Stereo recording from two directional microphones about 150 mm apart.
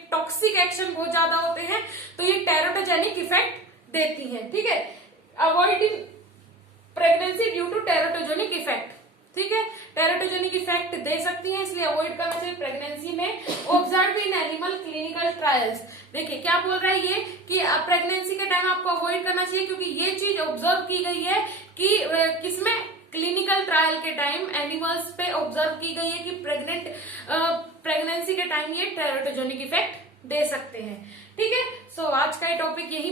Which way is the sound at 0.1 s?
20° left (ahead or behind).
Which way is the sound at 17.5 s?
20° left (ahead or behind).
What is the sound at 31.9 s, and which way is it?
A woman's voice, 15° left (ahead or behind).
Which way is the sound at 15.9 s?
10° left (ahead or behind).